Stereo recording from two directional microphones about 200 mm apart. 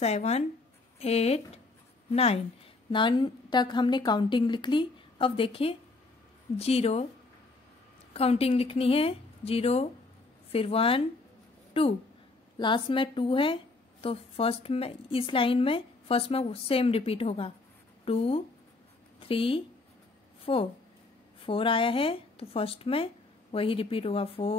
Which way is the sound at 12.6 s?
25° left (ahead or behind).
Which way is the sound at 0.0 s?
35° left (ahead or behind).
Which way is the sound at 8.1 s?
30° left (ahead or behind).